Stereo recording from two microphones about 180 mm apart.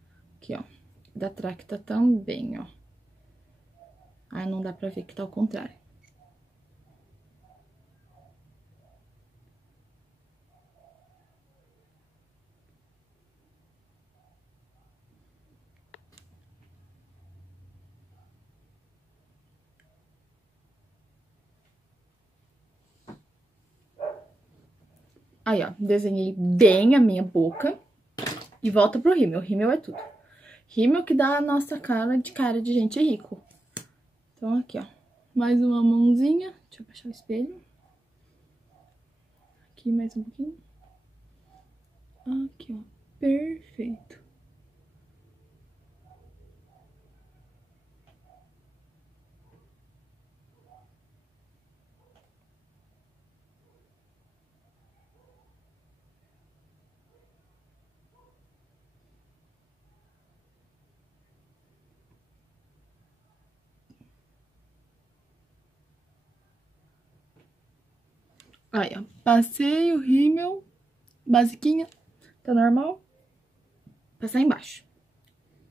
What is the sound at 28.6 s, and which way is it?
A woman's voice, 5° left (ahead or behind).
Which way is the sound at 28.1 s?
20° left (ahead or behind).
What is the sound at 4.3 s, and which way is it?
Speech, 5° left (ahead or behind).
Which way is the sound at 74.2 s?
5° left (ahead or behind).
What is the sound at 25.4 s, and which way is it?
A woman's voice, 5° left (ahead or behind).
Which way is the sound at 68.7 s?
5° left (ahead or behind).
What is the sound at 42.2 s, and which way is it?
Speech, 5° left (ahead or behind).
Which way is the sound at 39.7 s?
5° left (ahead or behind).